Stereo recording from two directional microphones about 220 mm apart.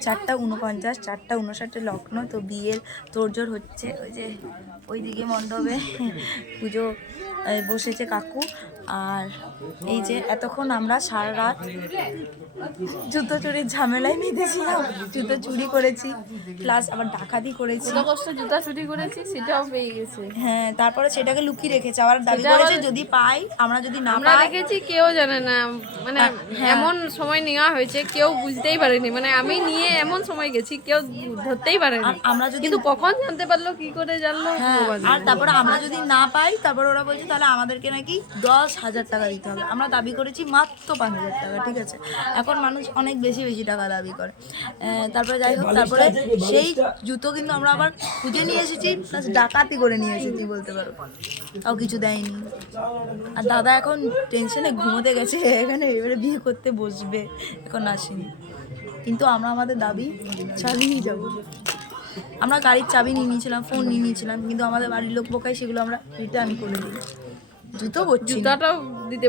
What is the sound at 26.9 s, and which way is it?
A woman's voice, 5° left (ahead or behind).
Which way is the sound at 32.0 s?
25° left (ahead or behind).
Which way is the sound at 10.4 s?
15° left (ahead or behind).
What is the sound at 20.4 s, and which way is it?
Speech, 25° left (ahead or behind).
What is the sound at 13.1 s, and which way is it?
A woman's voice, 15° left (ahead or behind).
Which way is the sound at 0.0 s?
15° left (ahead or behind).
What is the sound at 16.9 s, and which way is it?
Speech, 25° left (ahead or behind).